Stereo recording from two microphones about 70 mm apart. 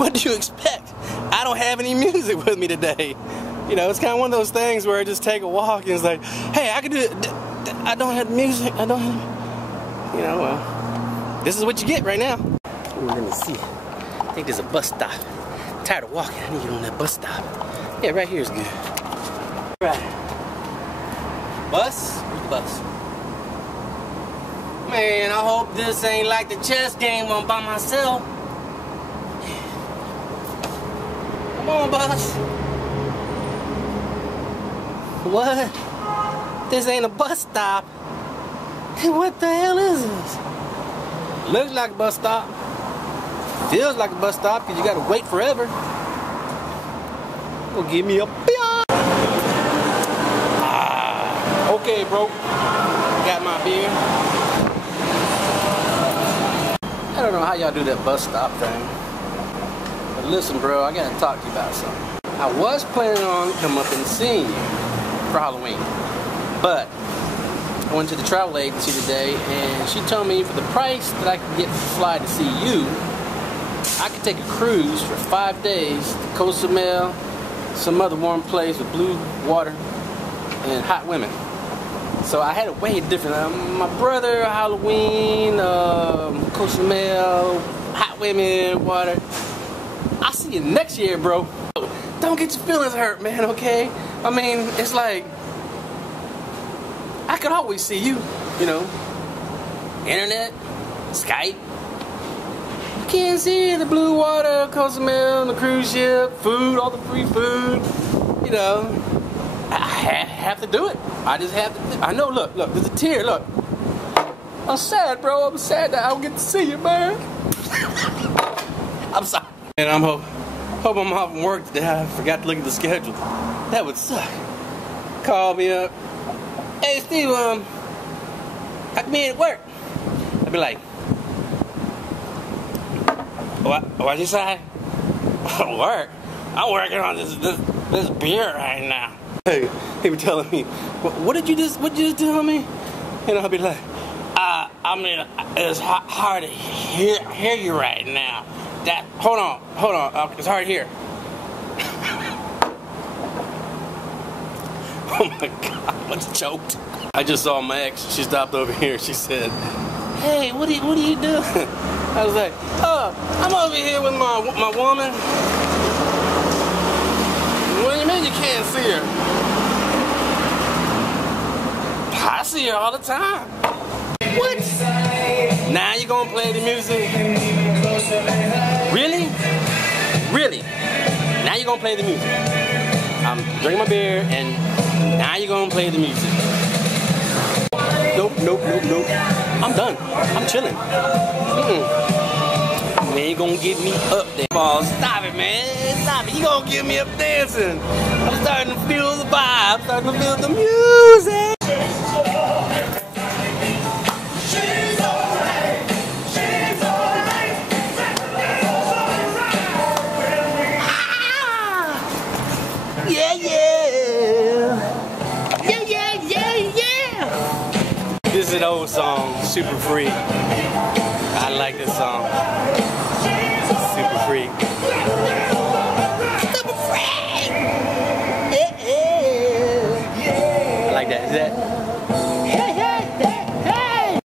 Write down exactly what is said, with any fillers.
what do you expect? I don't have any music with me today. You know, it's kind of one of those things where I just take a walk and it's like, hey, I can do it. I don't have music. I don't have, you know, well, this is what you get right now. Ooh, let me see. I think there's a bus stop. I'm tired of walking. I need to get on that bus stop. Yeah, right here is good. Right. Bus? Where's the bus? Man, I hope this ain't like the chess game I'm by myself. Come on, bus. What? This ain't a bus stop. What the hell is this? Looks like a bus stop. Feels like a bus stop because you gotta wait forever. Go give me a beer. Ah, okay, bro. Got my beer. I don't know how y'all do that bus stop thing. But listen, bro, I gotta talk to you about something. I was planning on coming up and seeing you for Halloween, but I went to the travel agency today and she told me for the price that I could get to fly to see you, I could take a cruise for five days to Cozumel, some other warm place with blue water and hot women. So I had it way different. Um, my brother, Halloween, um, Cozumel, hot women, water. I'll see you next year, bro. Don't get your feelings hurt, man, okay? I mean, it's like, I could always see you, you know. Internet, Skype. You can't see the blue water, Cozumel, the cruise ship, food, all the free food, you know. I have to do it. I just have to. I know. Look, look. There's a tear. Look. I'm sad, bro. I'm sad that I don't get to see you, man. I'm sorry. And I'm hope, hope I'm off from work today. I forgot to look at the schedule. That would suck. Call me up. Hey, Steve. Um, I come in at work. I'd be like, what? What'd you say? Work? I'm working on this this this beer right now. Hey, he was telling me, what did you just, what did you just tell me? And I'll be like, uh, I mean, it's hard to hear, hear you right now. That, hold on, hold on, uh, it's hard to hear. Oh my God, I was choked. I just saw my ex, she stopped over here, she said, hey, what are you, what are you doing? I was like, oh, I'm over here with my, my woman. What do you mean you can't see her? I see her all the time. What? Now you gonna play the music? Really? Really? Now you gonna play the music? I'm drinking my beer and now you gonna play the music? Nope, nope, nope, nope. I'm done. I'm chilling. Mm-mm. You ain't gonna get me up there. Oh, stop it, man. Stop it. You gonna get me up dancing. I'm starting to feel the vibe. I'm starting to feel the music. Yeah, yeah. Yeah, yeah, yeah, yeah. This is an old song, Super Freak. I like this song. Super Freak. Super Freak! Yeah, yeah. I like that. Is that?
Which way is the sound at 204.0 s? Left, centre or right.
Centre.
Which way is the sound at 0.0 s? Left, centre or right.
Centre.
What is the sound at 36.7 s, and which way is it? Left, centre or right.
Speech, centre.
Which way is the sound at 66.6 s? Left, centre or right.
Centre.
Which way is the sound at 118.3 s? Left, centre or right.
Centre.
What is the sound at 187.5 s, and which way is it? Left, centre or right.
Music, centre.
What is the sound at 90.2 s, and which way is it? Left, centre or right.
Speech, centre.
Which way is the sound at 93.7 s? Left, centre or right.
Centre.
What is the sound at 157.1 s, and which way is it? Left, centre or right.
Speech, centre.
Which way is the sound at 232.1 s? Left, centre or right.
Centre.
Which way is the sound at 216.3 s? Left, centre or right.
Centre.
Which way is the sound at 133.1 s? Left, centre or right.
Left.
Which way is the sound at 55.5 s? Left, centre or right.
Centre.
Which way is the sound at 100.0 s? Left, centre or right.
Centre.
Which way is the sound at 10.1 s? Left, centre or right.
Centre.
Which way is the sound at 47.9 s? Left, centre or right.
Centre.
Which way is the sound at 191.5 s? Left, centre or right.
Centre.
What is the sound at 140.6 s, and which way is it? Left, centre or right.
Speech, centre.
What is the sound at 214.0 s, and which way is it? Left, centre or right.
Music, right.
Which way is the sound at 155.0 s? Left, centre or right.
Centre.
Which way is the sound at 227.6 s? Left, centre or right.
Centre.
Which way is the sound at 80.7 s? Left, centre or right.
Centre.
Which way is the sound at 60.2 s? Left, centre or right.
Centre.